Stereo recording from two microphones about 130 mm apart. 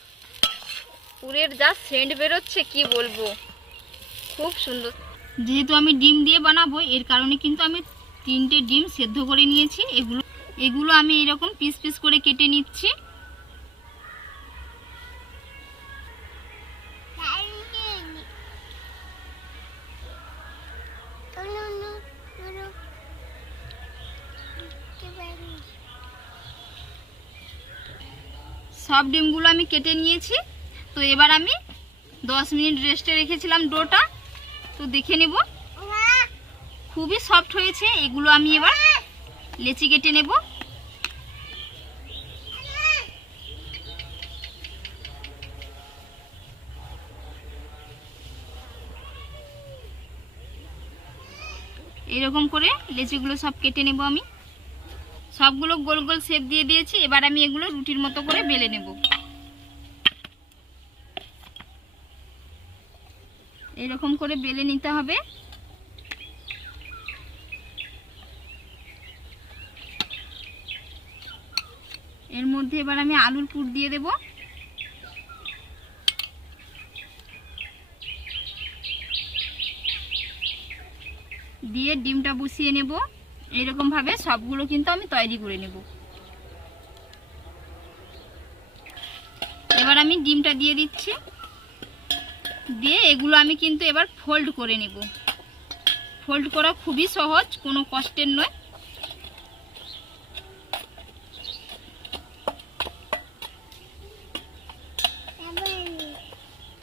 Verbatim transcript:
পুরের যা সেন্ট বেরোচ্ছে কি বলবো, খুব সুন্দর। যেহেতু আমি ডিম দিয়ে বানাবো এর কারণে কিন্তু আমি তিনটে ডিম সেদ্ধ করে নিয়েছি। এগুলো এগুলো আমি এরকম পিস পিস করে কেটে নিচ্ছি। সব ডিমগুলো আমি কেটে নিয়েছি। তো এবার আমি দশ মিনিট রেস্টে রেখেছিলাম ডোটা, তো দেখে নেব। খুবই সফট হয়েছে। এগুলো আমি এবার লেচি কেটে নেব। এরকম করে লেচিগুলো সব কেটে নেব আমি। সবগুলো গোল গোল শেপ দিয়ে দিয়েছি। এবার আমি এগুলো রুটির মতো করে বেলে নেব। এরকম করে বেলে নিতে হবে। এর মধ্যে এবার আমি আলুর পুর দিয়ে দেব। দিয়ে ডিমটা বসিয়ে নেব। এরকম ভাবে সবগুলো কিন্তু আমি তৈরি করে নেব। এবার আমি ডিমটা দিয়ে দিচ্ছি। দিয়ে এগুলো আমি কিন্তু এবার ফোল্ড করে নেব। ফোল্ড করা খুবই সহজ, কোনো কষ্টের নয়।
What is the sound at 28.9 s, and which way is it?
A woman's voice, 5° left (ahead or behind).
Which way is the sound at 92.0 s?
25° right (ahead or behind).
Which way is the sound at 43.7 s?
90° left.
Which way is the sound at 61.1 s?
10° right (ahead or behind).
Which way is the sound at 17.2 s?
25° left (ahead or behind).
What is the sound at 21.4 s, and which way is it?
Child singing, 25° left (ahead or behind).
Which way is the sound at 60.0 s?
5° left (ahead or behind).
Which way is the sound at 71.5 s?
25° right (ahead or behind).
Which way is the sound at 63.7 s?
10° right (ahead or behind).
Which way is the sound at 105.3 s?
30° right (ahead or behind).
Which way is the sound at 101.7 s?
30° right (ahead or behind).